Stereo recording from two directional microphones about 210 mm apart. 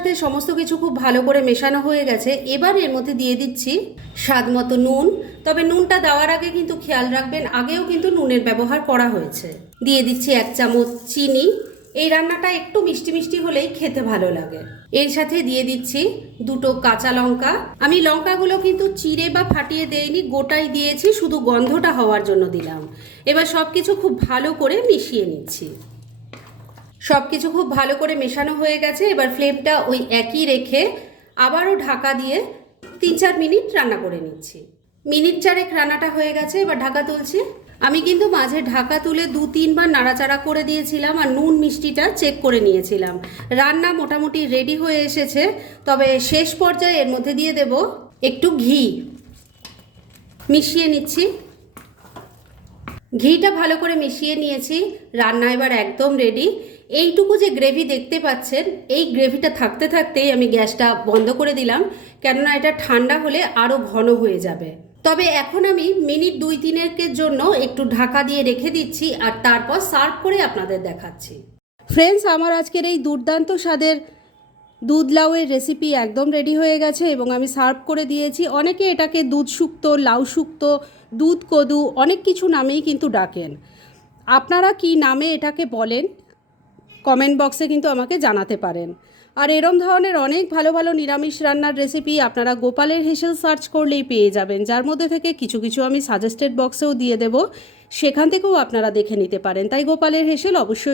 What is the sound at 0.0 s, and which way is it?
A woman's voice, 40° right (ahead or behind).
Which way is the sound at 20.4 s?
50° right (ahead or behind).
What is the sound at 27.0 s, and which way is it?
A woman's voice, 40° right (ahead or behind).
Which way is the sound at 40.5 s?
50° right (ahead or behind).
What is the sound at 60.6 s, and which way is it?
A woman's voice, 40° right (ahead or behind).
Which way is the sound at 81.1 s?
25° left (ahead or behind).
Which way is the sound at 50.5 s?
50° right (ahead or behind).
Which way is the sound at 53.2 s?
40° right (ahead or behind).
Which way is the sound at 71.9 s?
20° left (ahead or behind).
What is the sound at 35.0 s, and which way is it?
A woman's voice, 45° right (ahead or behind).